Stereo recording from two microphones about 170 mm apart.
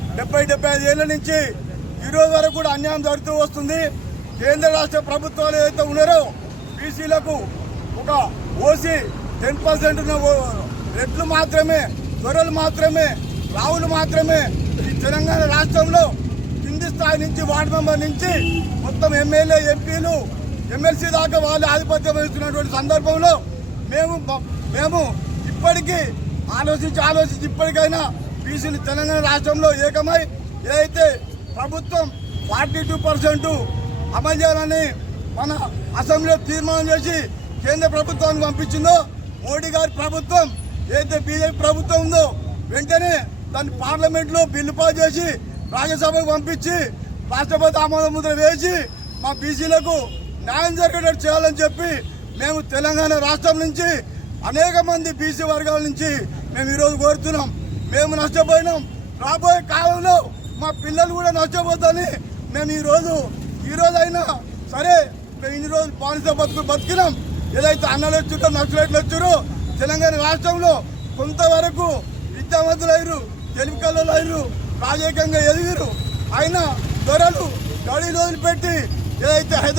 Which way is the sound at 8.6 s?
15° right (ahead or behind).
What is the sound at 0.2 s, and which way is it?
Speech, 15° right (ahead or behind).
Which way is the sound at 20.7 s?
20° right (ahead or behind).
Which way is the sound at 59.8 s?
20° right (ahead or behind).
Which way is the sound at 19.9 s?
20° right (ahead or behind).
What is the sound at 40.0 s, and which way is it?
Speech, 20° right (ahead or behind).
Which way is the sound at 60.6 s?
20° right (ahead or behind).